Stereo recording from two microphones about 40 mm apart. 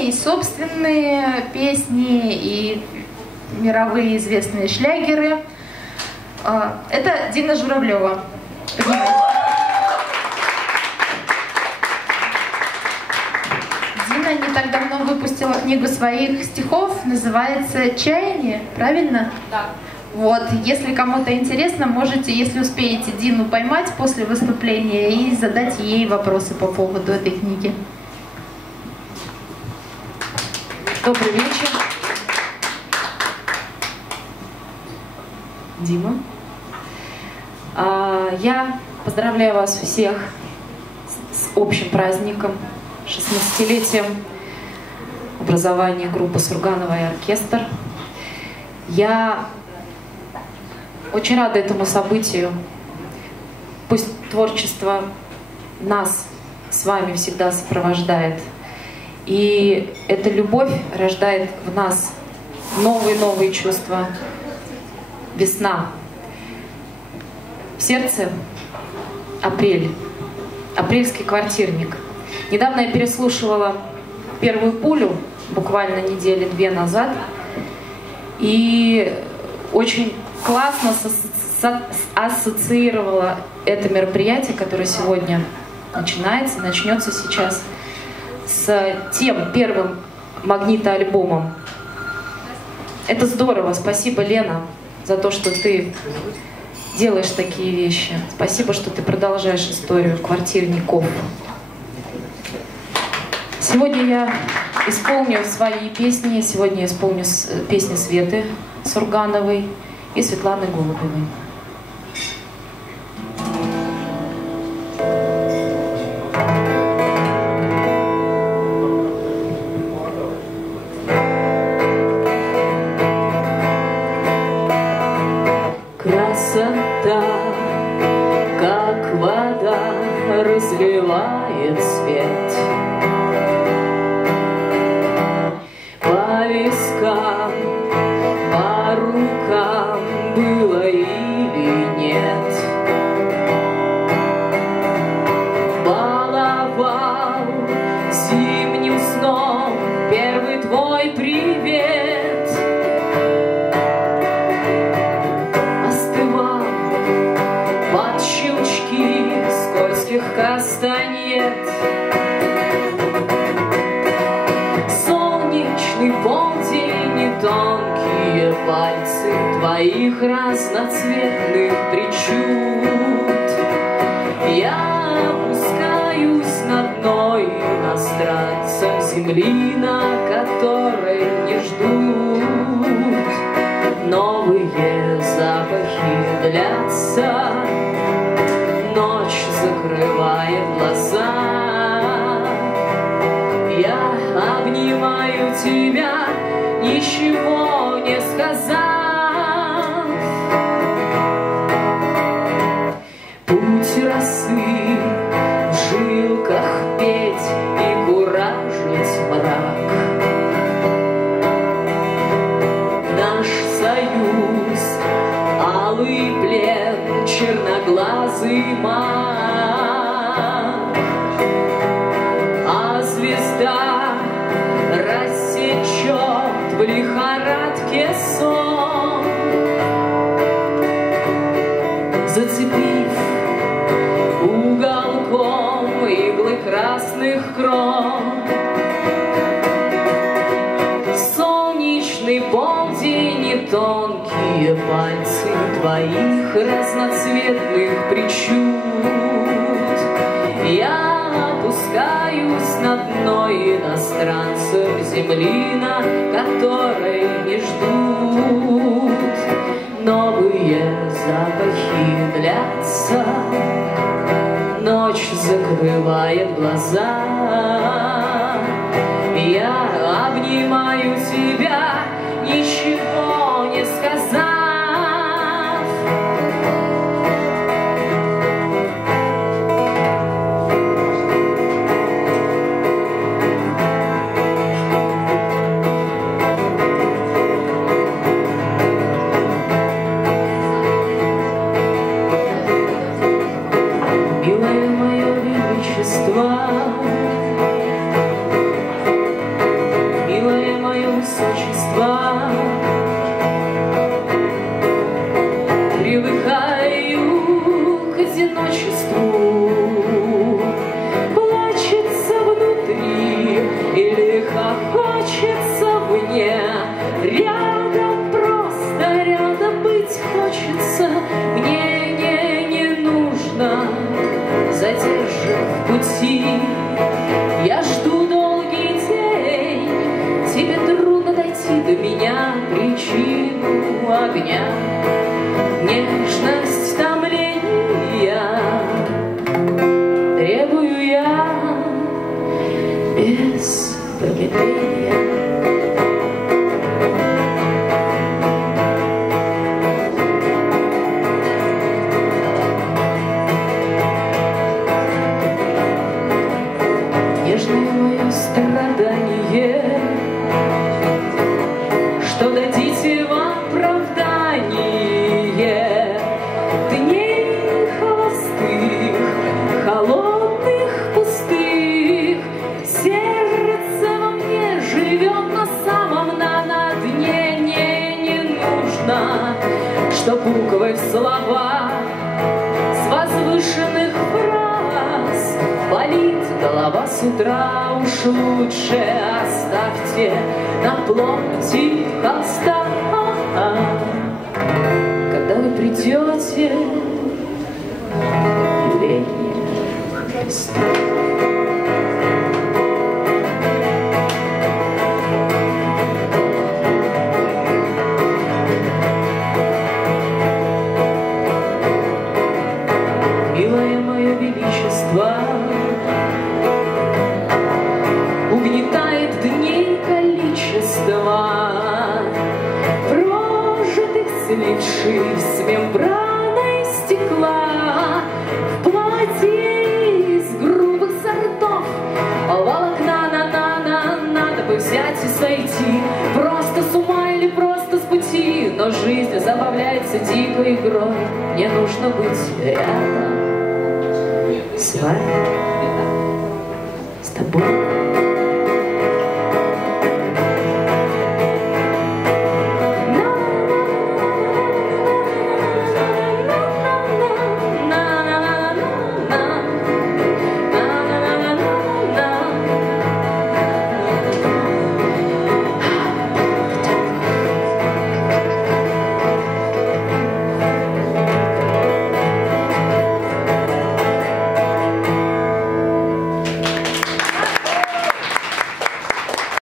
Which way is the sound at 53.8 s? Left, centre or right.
Right.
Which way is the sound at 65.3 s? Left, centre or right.
Right.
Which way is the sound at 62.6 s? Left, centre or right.
Right.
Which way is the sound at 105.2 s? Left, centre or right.
Right.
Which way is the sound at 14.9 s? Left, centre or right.
Right.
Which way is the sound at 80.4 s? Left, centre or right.
Right.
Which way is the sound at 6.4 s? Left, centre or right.
Right.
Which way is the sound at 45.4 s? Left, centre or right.
Right.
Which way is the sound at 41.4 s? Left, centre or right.
Right.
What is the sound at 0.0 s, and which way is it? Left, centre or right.
A woman's voice, right.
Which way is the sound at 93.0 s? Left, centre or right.
Right.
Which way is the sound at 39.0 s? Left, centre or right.
Right.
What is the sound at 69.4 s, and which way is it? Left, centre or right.
A woman's voice, right.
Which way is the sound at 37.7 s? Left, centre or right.
Right.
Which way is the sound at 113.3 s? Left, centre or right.
Centre.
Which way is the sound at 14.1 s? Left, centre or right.
Right.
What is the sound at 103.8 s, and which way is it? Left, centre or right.
Speech, right.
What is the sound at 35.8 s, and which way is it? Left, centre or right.
A woman's voice, right.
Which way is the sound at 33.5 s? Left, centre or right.
Left.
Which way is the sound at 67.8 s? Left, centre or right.
Right.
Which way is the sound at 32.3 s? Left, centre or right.
Left.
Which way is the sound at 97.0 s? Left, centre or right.
Right.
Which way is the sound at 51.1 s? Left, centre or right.
Right.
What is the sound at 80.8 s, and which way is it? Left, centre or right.
A woman's voice, right.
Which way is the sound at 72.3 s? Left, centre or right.
Right.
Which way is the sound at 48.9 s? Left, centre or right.
Right.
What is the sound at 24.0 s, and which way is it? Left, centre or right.
A woman's voice, right.